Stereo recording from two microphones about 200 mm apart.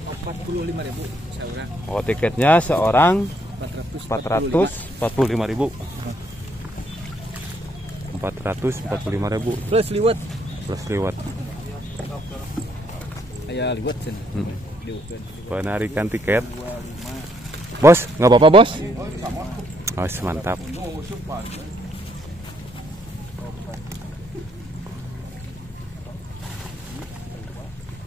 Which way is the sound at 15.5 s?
10° right (ahead or behind).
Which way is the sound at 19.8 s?
15° right (ahead or behind).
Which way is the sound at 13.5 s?
60° left (ahead or behind).